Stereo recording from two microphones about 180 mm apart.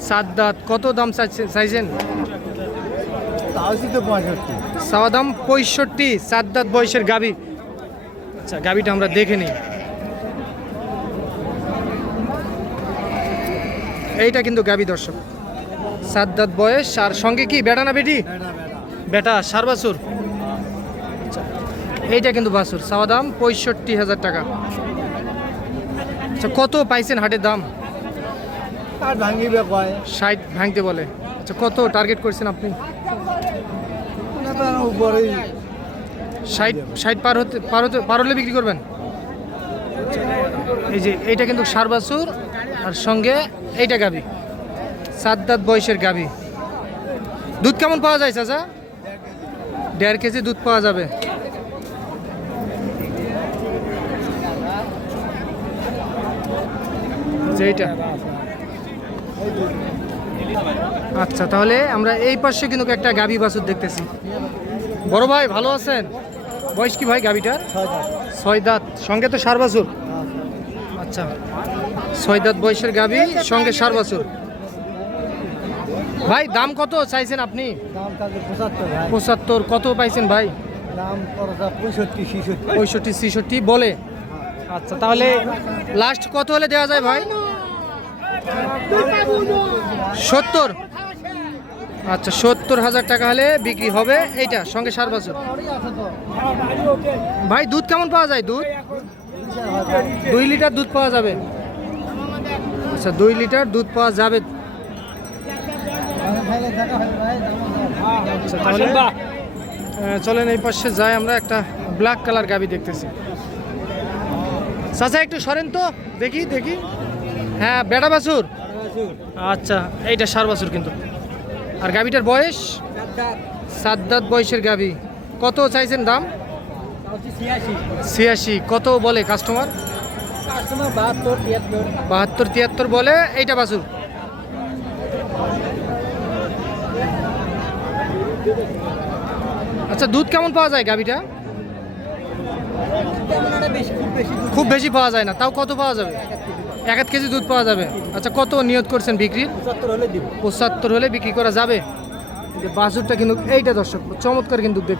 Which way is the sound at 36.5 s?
5° left (ahead or behind).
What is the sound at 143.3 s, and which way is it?
Speech, 30° right (ahead or behind).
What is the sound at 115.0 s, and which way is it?
Speech, centre (ahead or behind).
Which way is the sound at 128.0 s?
Centre (ahead or behind).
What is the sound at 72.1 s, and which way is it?
Speech, 5° left (ahead or behind).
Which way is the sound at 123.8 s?
5° left (ahead or behind).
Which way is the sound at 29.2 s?
35° right (ahead or behind).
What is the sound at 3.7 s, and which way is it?
Speech, 35° right (ahead or behind).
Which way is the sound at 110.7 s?
Centre (ahead or behind).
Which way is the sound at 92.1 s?
5° left (ahead or behind).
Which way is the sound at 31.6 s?
20° left (ahead or behind).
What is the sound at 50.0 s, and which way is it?
Speech, 5° left (ahead or behind).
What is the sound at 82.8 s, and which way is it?
Speech, 15° left (ahead or behind).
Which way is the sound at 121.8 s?
Centre (ahead or behind).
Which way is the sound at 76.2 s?
Centre (ahead or behind).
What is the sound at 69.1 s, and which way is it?
Speech, 15° right (ahead or behind).